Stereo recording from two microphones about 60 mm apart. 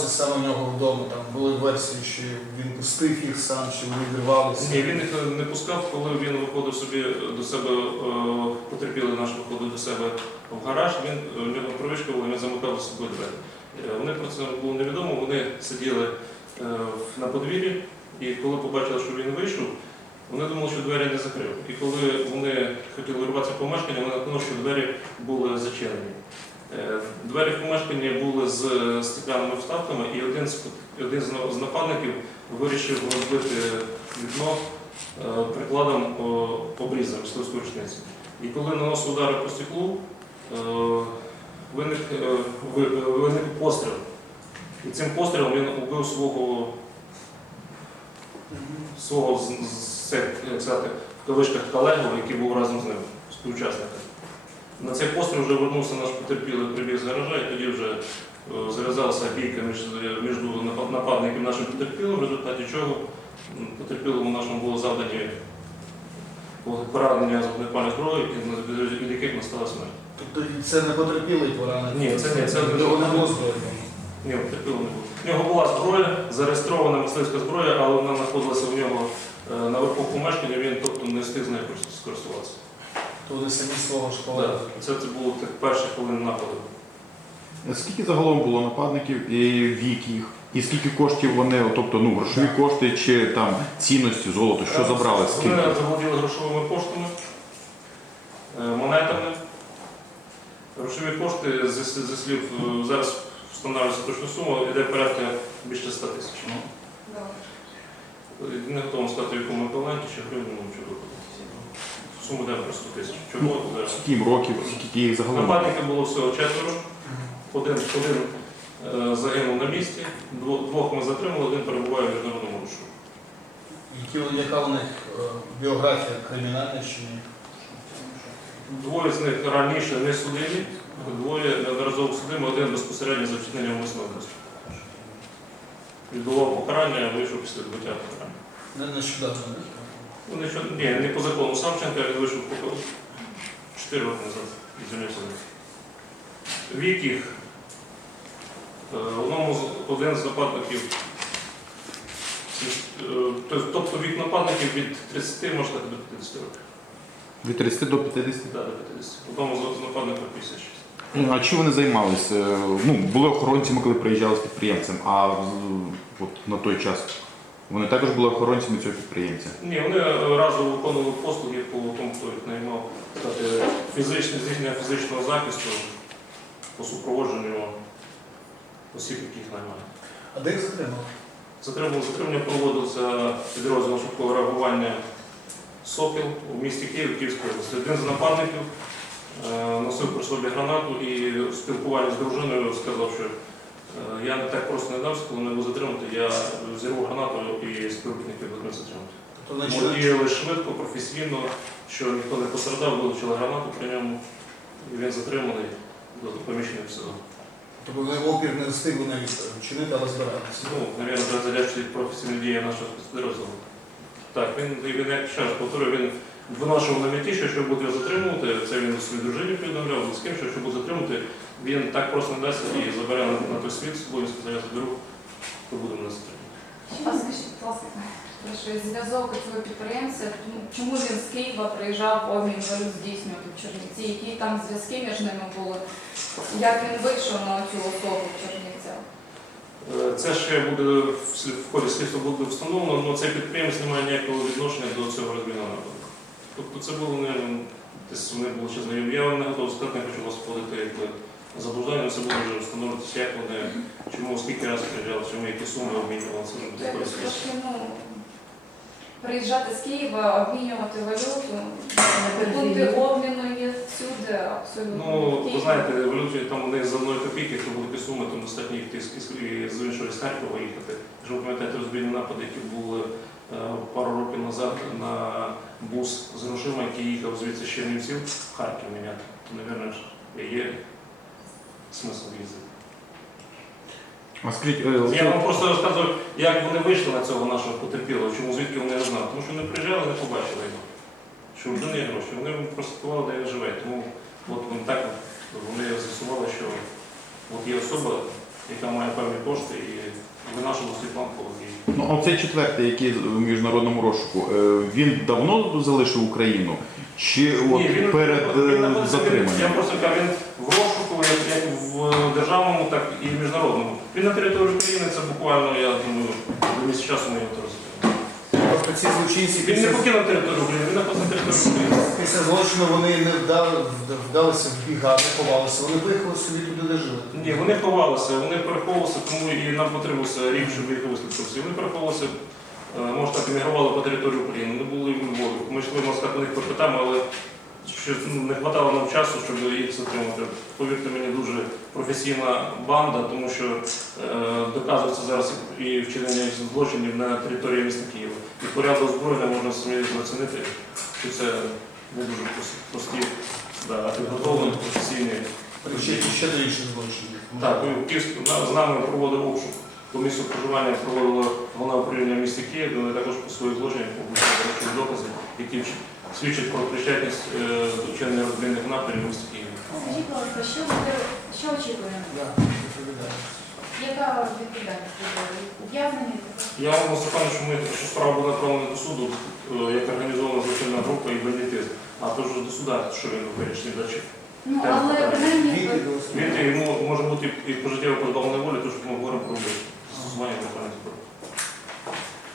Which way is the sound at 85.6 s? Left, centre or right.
Centre.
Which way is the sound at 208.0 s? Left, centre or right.
Right.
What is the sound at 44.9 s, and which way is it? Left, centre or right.
A man's voice, centre.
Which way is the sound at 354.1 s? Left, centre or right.
Centre.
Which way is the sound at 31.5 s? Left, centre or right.
Centre.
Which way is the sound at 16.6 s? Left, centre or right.
Centre.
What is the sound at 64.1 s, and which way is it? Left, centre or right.
Speech, centre.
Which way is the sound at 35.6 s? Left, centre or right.
Centre.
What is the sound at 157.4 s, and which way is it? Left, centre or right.
Speech, right.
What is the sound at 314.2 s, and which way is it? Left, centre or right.
A man's voice, centre.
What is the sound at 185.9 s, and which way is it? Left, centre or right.
A man's voice, centre.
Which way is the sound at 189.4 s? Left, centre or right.
Centre.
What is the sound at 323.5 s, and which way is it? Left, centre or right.
A man's voice, right.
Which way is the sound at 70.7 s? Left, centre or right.
Right.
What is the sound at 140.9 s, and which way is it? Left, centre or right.
A man's voice, centre.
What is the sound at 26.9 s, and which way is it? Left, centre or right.
A man's voice, centre.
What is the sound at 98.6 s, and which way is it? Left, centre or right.
Speech, centre.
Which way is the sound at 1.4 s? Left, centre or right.
Right.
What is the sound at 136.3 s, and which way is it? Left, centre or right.
Speech, centre.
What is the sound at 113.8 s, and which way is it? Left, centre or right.
A man's voice, centre.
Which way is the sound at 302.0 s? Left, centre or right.
Right.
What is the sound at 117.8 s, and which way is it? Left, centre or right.
Speech, centre.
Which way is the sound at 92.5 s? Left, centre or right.
Centre.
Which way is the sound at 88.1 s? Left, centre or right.
Centre.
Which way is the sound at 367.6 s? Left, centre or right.
Centre.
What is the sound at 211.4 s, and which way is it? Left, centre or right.
A man's voice, centre.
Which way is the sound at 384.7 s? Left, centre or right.
Left.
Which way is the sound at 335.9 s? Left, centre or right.
Centre.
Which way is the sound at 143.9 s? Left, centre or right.
Centre.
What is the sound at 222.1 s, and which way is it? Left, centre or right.
A man's voice, centre.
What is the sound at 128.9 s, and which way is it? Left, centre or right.
Speech, centre.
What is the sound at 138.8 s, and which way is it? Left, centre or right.
A man's voice, right.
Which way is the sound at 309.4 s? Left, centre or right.
Centre.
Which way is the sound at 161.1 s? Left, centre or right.
Right.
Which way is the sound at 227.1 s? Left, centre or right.
Left.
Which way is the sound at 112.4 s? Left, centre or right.
Centre.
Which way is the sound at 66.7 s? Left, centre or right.
Centre.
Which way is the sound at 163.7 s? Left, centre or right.
Centre.